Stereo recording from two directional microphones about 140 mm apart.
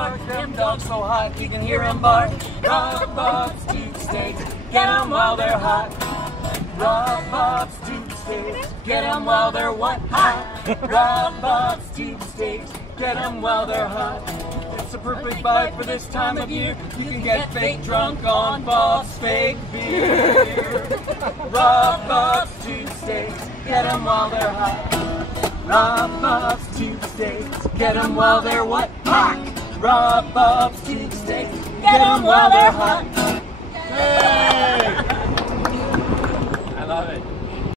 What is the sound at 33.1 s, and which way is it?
Music, 35° left (ahead or behind).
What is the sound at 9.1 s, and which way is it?
Speech, 20° left (ahead or behind).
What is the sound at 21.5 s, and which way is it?
Music, 25° left (ahead or behind).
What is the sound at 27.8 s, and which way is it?
Music, 20° left (ahead or behind).